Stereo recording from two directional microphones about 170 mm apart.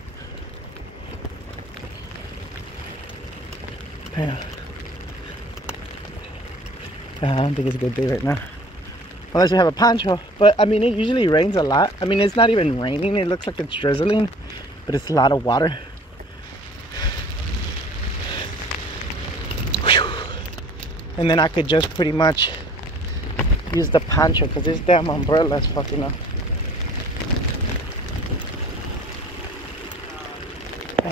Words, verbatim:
Yeah. Yeah, I don't think it's a good day right now. Unless you have a poncho. But I mean, it usually rains a lot. I mean, it's not even raining. It looks like it's drizzling, but it's a lot of water. Whew. And then I could just pretty much use the poncho because this damn umbrella is fucking up.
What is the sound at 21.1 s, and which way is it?
Speech, 25° left (ahead or behind).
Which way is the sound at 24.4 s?
35° left (ahead or behind).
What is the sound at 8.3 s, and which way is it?
Speech, 15° left (ahead or behind).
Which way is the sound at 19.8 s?
30° left (ahead or behind).